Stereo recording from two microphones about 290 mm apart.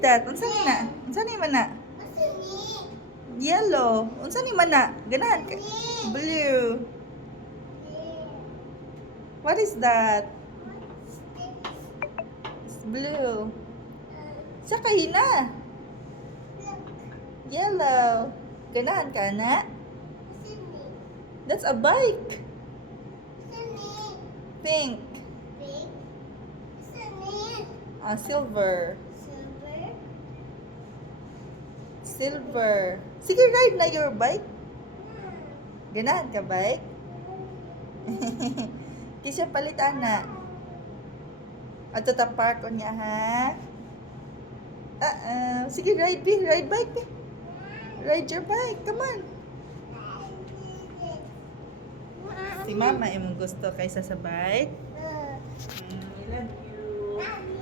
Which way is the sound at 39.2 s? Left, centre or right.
Centre.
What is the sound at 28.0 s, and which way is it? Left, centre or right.
A woman's voice, centre.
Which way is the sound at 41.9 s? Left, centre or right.
Centre.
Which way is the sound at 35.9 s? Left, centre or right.
Centre.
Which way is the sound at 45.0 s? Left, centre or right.
Centre.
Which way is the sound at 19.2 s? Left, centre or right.
Centre.